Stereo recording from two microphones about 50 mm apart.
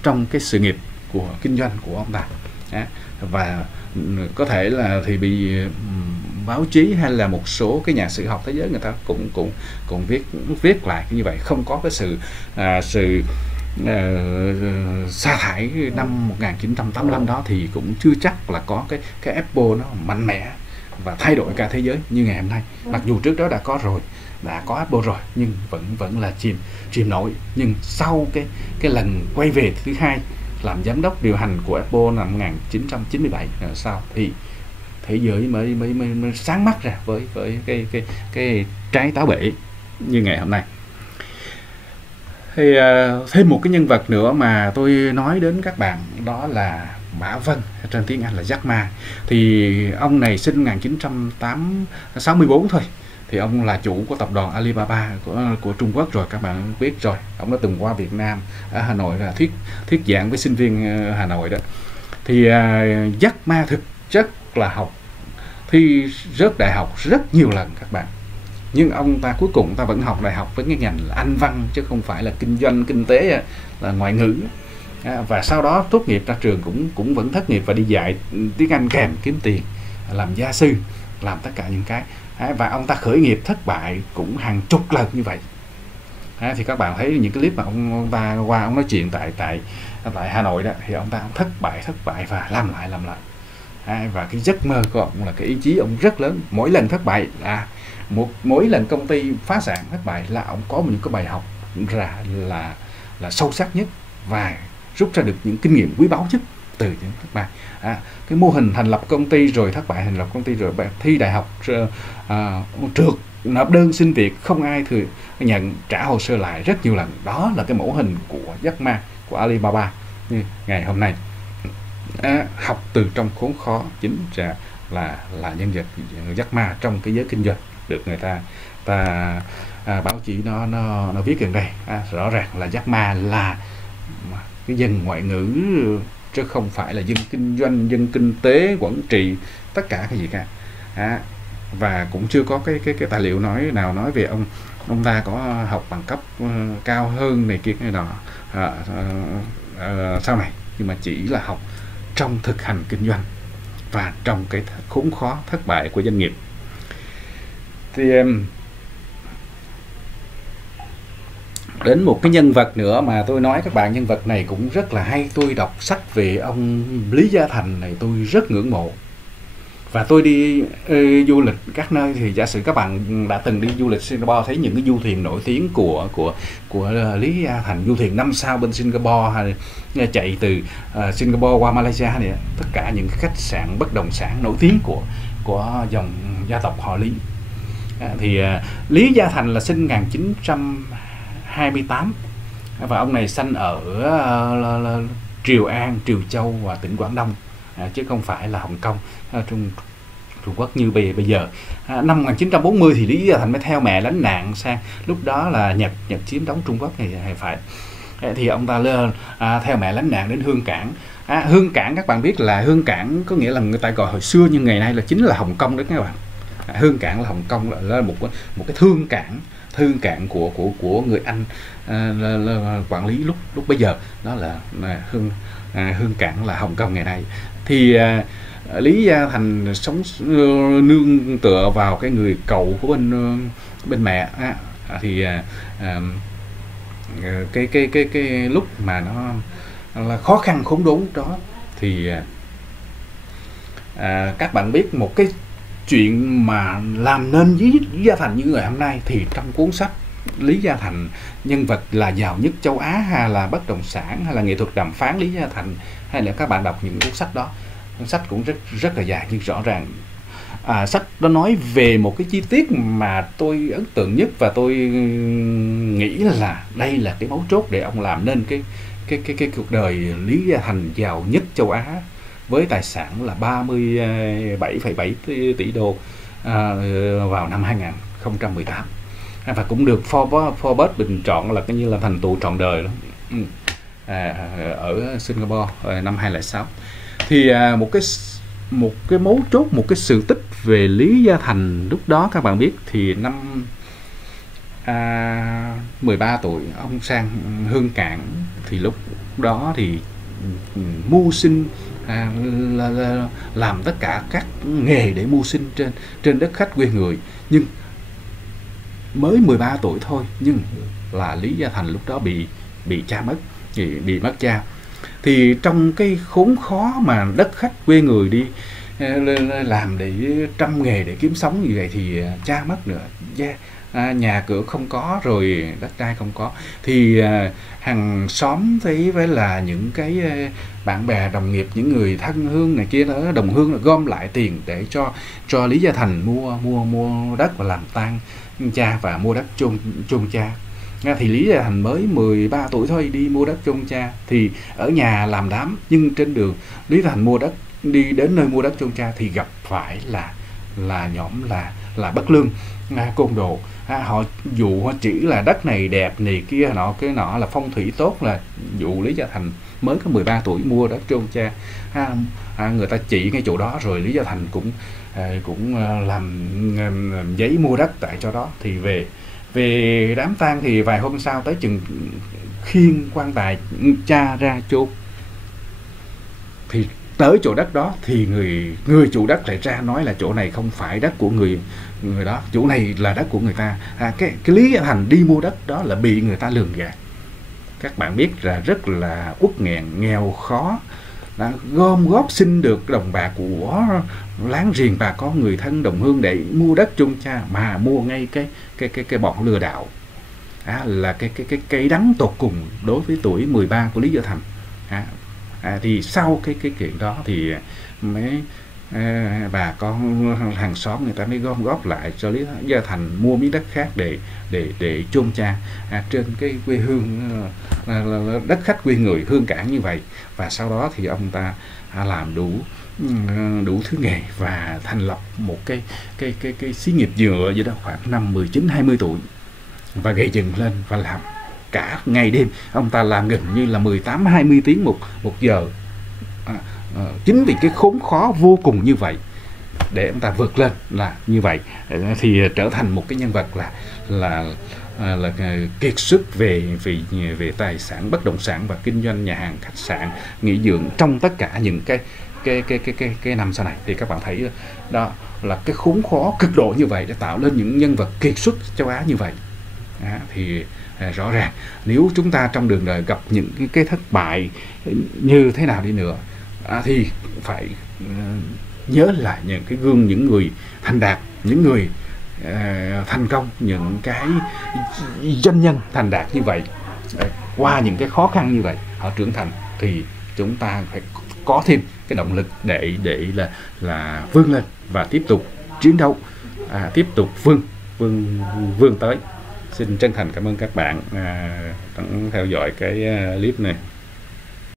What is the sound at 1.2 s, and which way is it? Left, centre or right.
Speech, centre.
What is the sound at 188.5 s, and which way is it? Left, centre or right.
Speech, centre.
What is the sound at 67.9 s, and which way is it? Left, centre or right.
Speech, left.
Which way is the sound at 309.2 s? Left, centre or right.
Centre.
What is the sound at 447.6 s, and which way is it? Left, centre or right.
Speech, centre.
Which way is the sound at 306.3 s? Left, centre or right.
Centre.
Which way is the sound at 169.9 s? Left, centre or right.
Centre.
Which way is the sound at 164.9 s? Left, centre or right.
Centre.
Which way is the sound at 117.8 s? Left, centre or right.
Centre.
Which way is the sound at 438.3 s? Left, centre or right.
Left.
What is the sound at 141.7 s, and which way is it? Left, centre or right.
Speech, centre.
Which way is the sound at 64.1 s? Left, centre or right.
Centre.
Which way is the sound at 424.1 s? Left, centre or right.
Centre.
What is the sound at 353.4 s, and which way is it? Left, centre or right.
Speech, centre.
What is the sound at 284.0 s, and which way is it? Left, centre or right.
Speech, centre.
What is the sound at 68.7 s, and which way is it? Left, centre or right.
Speech, centre.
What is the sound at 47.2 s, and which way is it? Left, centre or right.
Speech, centre.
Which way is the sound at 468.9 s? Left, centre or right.
Centre.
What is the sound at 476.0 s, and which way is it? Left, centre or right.
Speech, centre.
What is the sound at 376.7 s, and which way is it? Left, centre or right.
Speech, centre.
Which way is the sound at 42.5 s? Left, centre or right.
Centre.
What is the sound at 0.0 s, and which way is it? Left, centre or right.
Speech, centre.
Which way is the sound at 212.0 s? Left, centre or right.
Centre.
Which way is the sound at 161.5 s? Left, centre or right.
Centre.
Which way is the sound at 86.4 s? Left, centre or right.
Centre.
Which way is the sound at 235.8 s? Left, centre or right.
Centre.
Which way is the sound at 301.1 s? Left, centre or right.
Centre.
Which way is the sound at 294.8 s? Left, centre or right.
Centre.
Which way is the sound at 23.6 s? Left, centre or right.
Centre.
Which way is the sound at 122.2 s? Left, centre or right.
Centre.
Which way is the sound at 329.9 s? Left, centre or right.
Centre.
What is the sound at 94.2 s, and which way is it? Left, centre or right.
Speech, centre.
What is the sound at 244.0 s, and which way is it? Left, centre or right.
Speech, centre.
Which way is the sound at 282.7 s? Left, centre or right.
Centre.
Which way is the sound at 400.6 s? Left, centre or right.
Centre.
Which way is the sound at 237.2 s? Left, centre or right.
Centre.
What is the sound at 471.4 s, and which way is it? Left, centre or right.
Speech, centre.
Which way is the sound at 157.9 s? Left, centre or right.
Centre.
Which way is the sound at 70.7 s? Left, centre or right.
Centre.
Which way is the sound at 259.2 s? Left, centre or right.
Centre.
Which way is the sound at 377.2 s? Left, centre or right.
Centre.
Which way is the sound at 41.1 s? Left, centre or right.
Centre.